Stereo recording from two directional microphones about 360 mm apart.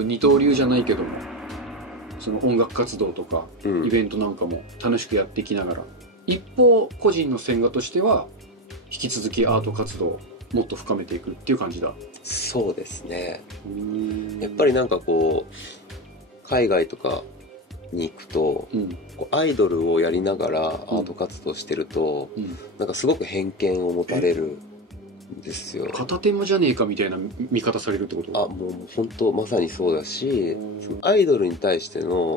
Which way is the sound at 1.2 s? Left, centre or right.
Centre.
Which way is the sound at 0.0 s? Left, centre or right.
Right.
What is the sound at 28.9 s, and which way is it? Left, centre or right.
Speech, left.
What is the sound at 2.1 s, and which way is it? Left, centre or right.
Speech, right.